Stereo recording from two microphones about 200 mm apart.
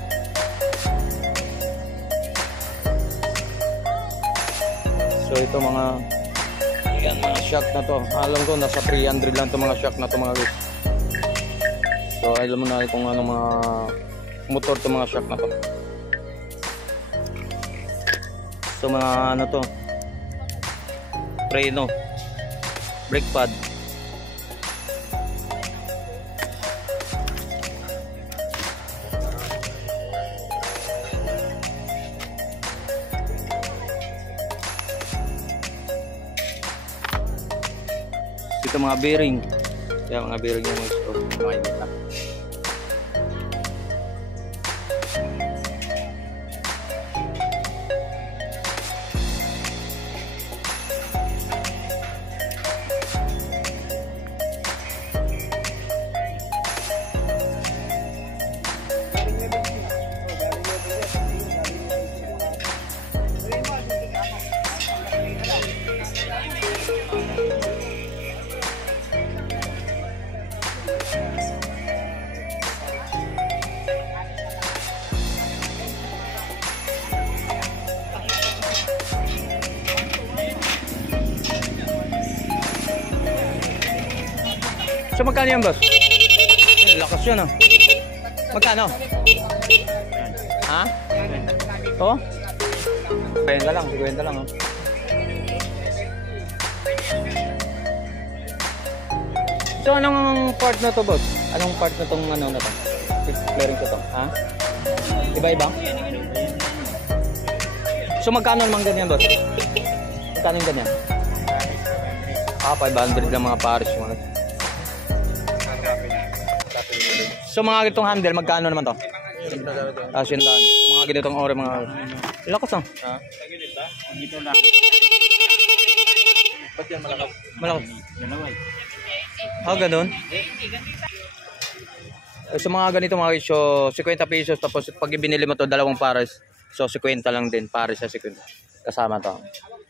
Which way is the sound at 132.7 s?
15° left (ahead or behind).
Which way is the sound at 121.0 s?
Centre (ahead or behind).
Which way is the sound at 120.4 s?
20° left (ahead or behind).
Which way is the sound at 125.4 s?
5° right (ahead or behind).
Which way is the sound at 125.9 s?
15° left (ahead or behind).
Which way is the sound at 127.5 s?
Centre (ahead or behind).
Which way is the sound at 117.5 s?
Centre (ahead or behind).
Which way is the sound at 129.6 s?
5° right (ahead or behind).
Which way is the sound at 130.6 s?
45° left (ahead or behind).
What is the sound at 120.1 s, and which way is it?
Speech, 10° left (ahead or behind).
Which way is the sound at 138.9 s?
5° right (ahead or behind).